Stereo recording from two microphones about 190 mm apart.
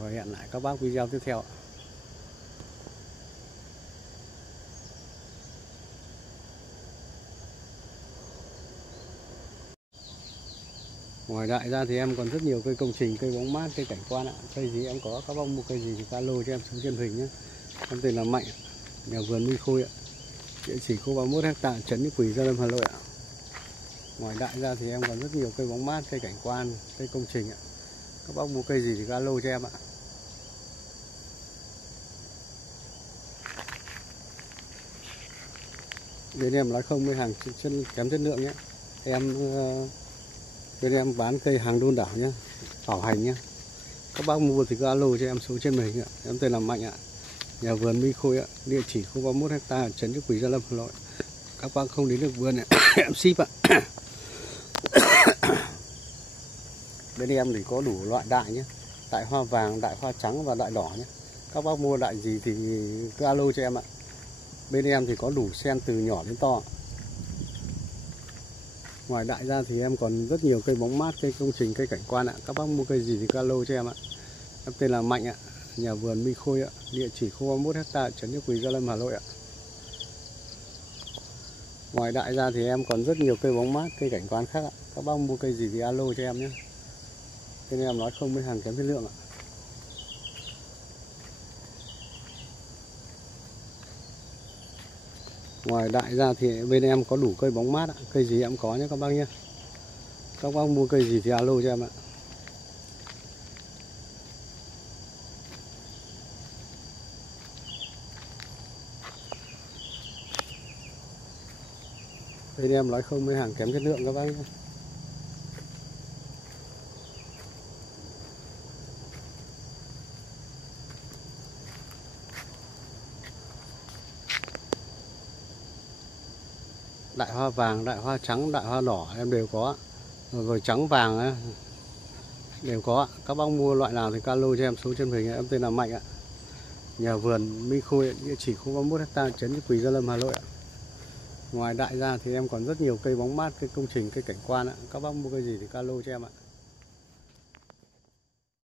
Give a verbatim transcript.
Và hẹn lại các bác video tiếp theo. Ngoài đại ra thì em còn rất nhiều cây công trình, cây bóng mát, cây cảnh quan ạ. Cây gì em có, các bác mua cây gì thì alo cho em xuống trên hình nhé. Em tên là Mạnh, nhà vườn Minh Khôi ạ. Địa chỉ khu ba mươi mốt héc ta, trấn Như Quỳ, Gia Lâm, Hà Nội ạ. Ngoài đại ra thì em còn rất nhiều cây bóng mát, cây cảnh quan, cây công trình ạ. Các bác mua cây gì thì alo cho em ạ. Bên em lá không với hàng chân kém chất lượng nhé. Em bên em bán cây hàng đôn đảo nhé, bảo hành nhé. Các bác mua thì cứ alo cho em số trên mình ạ. Em tên là Mạnh ạ, nhà vườn Minh Khôi ạ. Địa chỉ khu ba mươi mốt héc ta, trấn Như Quỳ, Gia Lâm, Hà Nội. Các bác không đến được vườn ạ, em ship ạ. Bên em thì có đủ loại đại nhé, đại hoa vàng, đại hoa trắng và đại đỏ nhé. Các bác mua đại gì thì cứ alo cho em ạ. Bên em thì có đủ sen từ nhỏ đến to. Ngoài đại ra thì em còn rất nhiều cây bóng mát, cây công trình, cây cảnh quan ạ. Các bác mua cây gì thì cứ alo cho em ạ. Em tên là Mạnh ạ, nhà vườn Minh Khôi ạ. Địa chỉ khu ba mươi mốt héc ta, trấn Như Quỳ, Gia Lâm, Hà Nội ạ. Ngoài đại ra thì em còn rất nhiều cây bóng mát, cây cảnh quan khác ạ. Các bác mua cây gì thì alo cho em nhé. Bên em nói không với hàng kém chất lượng ạ. Ngoài đại ra thì bên em có đủ cây bóng mát ạ. Cây gì em có nhé các bác nhé. Các bác mua cây gì thì alo cho em ạ. Bên em nói không với hàng kém chất lượng các bác nhé. Đại hoa vàng, đại hoa trắng, đại hoa đỏ em đều có. Rồi trắng vàng ấy, đều có. Các bác mua loại nào thì alo cho em số trên hình. Em tên là Mạnh ạ, nhà vườn Minh Khôi, địa chỉ khu ba mươi mốt héc ta, trấn Như Quỳ, Gia Lâm, Hà Nội ạ. Ngoài đại ra thì em còn rất nhiều cây bóng mát, cây công trình, cây cảnh quan ạ. Các bác mua cây gì thì alo cho em ạ.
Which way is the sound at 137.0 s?
Centre (ahead or behind).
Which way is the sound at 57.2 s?
15° left (ahead or behind).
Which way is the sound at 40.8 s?
25° left (ahead or behind).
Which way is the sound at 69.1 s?
20° left (ahead or behind).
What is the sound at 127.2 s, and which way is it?
Cricket, 5° left (ahead or behind).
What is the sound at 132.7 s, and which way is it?
Speech, 5° left (ahead or behind).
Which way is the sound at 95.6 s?
10° left (ahead or behind).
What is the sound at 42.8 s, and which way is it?
Speech, 15° left (ahead or behind).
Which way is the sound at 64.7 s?
20° left (ahead or behind).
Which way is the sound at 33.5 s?
Centre (ahead or behind).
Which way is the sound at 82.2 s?
Centre (ahead or behind).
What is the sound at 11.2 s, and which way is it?
Speech, centre (ahead or behind).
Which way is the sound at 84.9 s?
20° left (ahead or behind).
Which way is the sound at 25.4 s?
25° left (ahead or behind).